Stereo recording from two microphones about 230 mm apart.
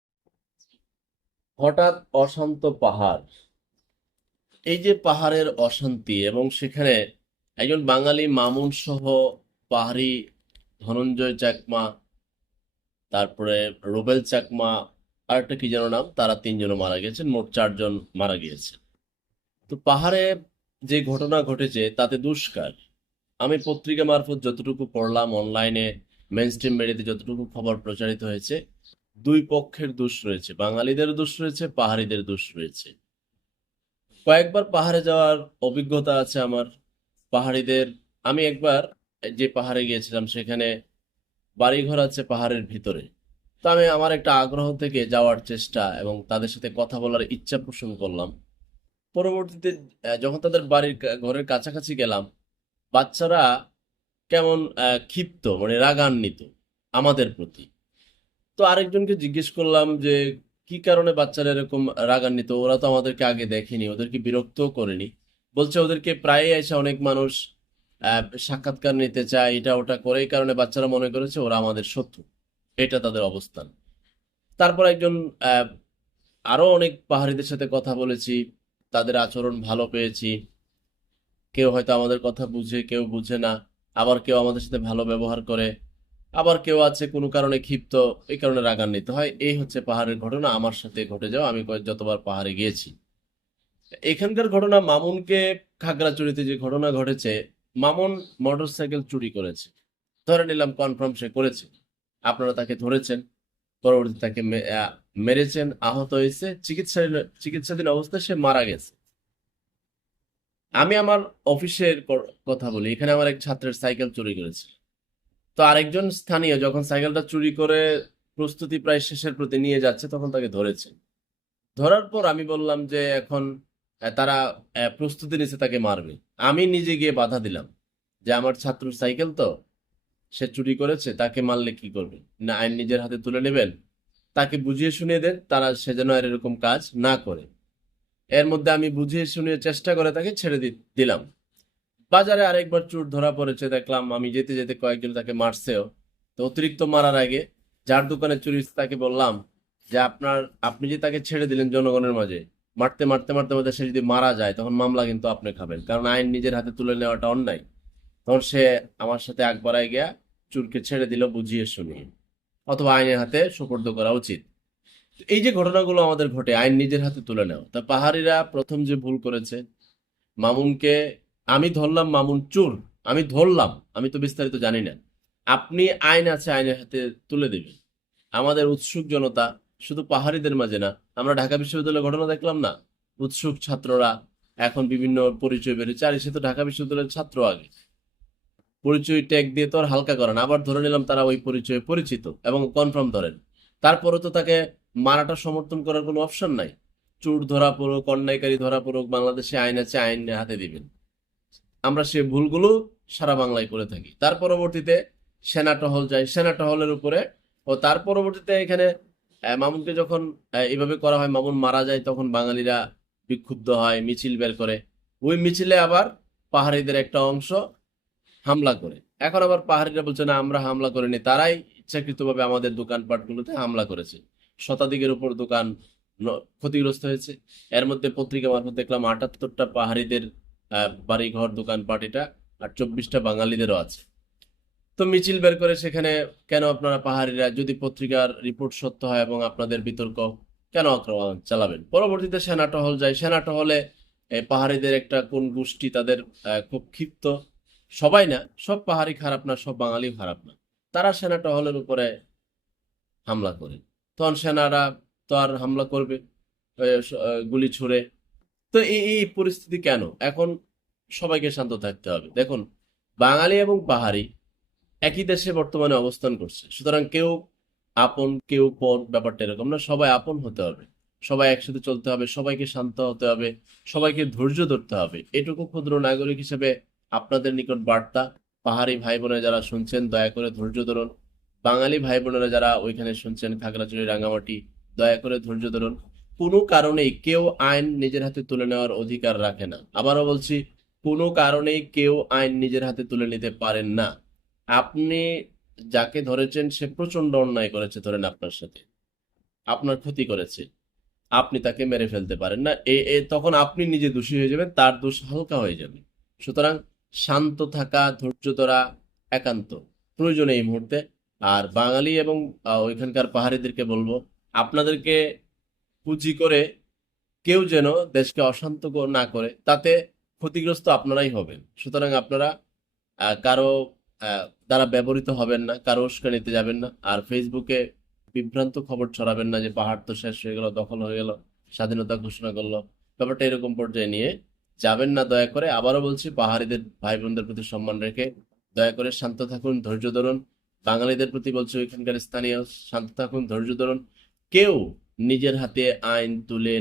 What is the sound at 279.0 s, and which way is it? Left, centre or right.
Speech, centre.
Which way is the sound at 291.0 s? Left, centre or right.
Centre.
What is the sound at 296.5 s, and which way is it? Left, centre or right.
Speech, left.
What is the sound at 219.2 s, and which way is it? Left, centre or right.
Speech, centre.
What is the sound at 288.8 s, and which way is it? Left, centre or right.
Speech, left.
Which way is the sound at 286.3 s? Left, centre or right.
Left.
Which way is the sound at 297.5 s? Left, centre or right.
Centre.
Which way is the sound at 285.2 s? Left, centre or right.
Centre.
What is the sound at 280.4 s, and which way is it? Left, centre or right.
Speech, centre.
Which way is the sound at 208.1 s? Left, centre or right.
Centre.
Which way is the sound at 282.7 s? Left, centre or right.
Left.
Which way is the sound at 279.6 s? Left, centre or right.
Left.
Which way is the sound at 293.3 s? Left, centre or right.
Left.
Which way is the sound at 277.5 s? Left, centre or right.
Centre.